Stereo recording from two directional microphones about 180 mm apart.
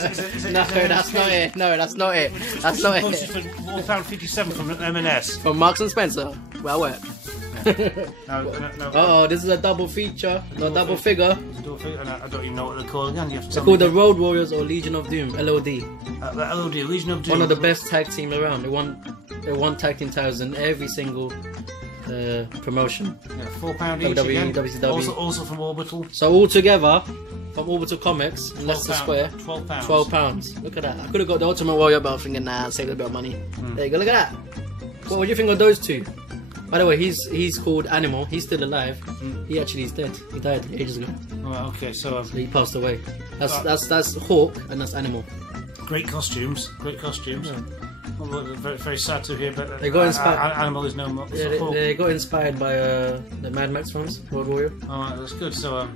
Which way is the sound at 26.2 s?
50° right (ahead or behind).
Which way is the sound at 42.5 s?
50° right (ahead or behind).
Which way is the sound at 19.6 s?
50° right (ahead or behind).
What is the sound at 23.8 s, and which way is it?
Speech, 20° left (ahead or behind).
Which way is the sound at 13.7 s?
45° right (ahead or behind).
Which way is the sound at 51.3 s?
55° right (ahead or behind).